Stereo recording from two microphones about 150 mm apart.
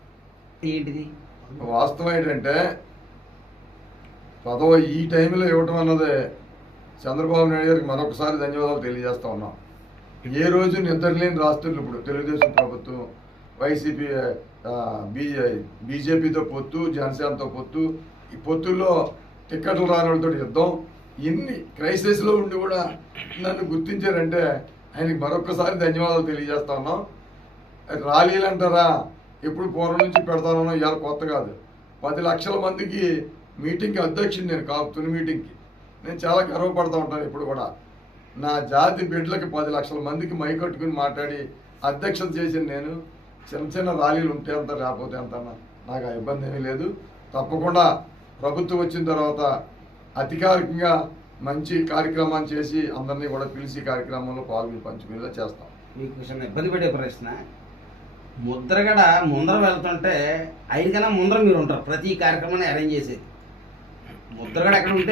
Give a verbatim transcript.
ఏంటిది వాస్తవం ఏంటంటే పదవ ఈ టైంలో ఇవ్వటం అన్నది చంద్రబాబు నాయుడు గారికి మరొకసారి ధన్యవాదాలు తెలియజేస్తా ఉన్నాం. ఏ రోజు నిద్రలేని రాష్ట్రాలు ఇప్పుడు తెలుగుదేశం ప్రభుత్వం వైసీపీ బీజే బీజేపీతో పొత్తు, జనసేనతో పొత్తు, ఈ పొత్తుల్లో టిక్కెట్లు రానితో యుద్ధం, ఇన్ని క్రైసిస్లో ఉండి కూడా నన్ను గుర్తించారంటే ఆయనకి మరొకసారి ధన్యవాదాలు తెలియజేస్తా ఉన్నాం. ర్యాలీలు అంటారా, ఎప్పుడు పూర్వం నుంచి పెడతానో ఇవాళ కొత్త కాదు. పది లక్షల మందికి మీటింగ్కి అధ్యక్షుడు నేను, కాపు తుని మీటింగ్కి నేను చాలా గర్వపడుతూ ఉంటాను. ఇప్పుడు కూడా నా జాతి బిడ్డలకి పది లక్షల మందికి మై కట్టుకుని మాట్లాడి అధ్యక్షత చేసిన నేను. చిన్న చిన్న ర్యాలీలు ఉంటే అంత, లేకపోతే అంత నాకు ఆ ఇబ్బంది ఏమీ లేదు. తప్పకుండా ప్రభుత్వం వచ్చిన తర్వాత అధికారికంగా మంచి కార్యక్రమాన్ని చేసి అందరినీ కూడా పిలిచి కార్యక్రమంలో పాల్గొని పంచుకునేలా చేస్తాం. మీకు కొంచెం ఇబ్బంది పడే ప్రశ్న, ముద్రగడ ముందర వెళ్తుంటే ఐదు కన్నా ముందర మీరు ఉంటారు ప్రతి కార్యక్రమాన్ని అరేంజ్ చేసేది. ముద్రగడ ఎక్కడ ఉంటే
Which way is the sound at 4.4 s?
5° left (ahead or behind).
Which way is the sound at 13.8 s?
Centre (ahead or behind).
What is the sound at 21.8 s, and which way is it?
A man's voice, 5° left (ahead or behind).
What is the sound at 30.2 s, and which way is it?
A man's voice, 5° left (ahead or behind).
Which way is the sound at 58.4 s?
90° right.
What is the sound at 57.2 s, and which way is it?
A man's voice, 90° right.